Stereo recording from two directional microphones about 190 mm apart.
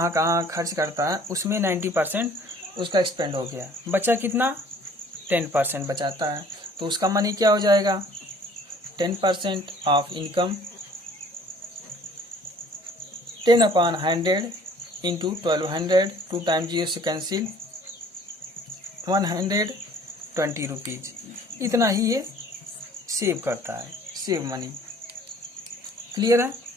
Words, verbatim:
कहाँ कहाँ खर्च करता है उसमें नाइन्टी परसेंट उसका एक्सपेंड हो गया, बचा कितना टेन परसेंट बचाता है, तो उसका मनी क्या हो जाएगा ten percent of income, ten upon hundred into twelve hundred, to time zero से cancel, one hundred twenty rupees, इतना ही ये सेव करता है, सेव मनी। क्लियर है।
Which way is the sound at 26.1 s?
20° right (ahead or behind).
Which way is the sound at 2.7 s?
25° right (ahead or behind).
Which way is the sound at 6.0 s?
20° right (ahead or behind).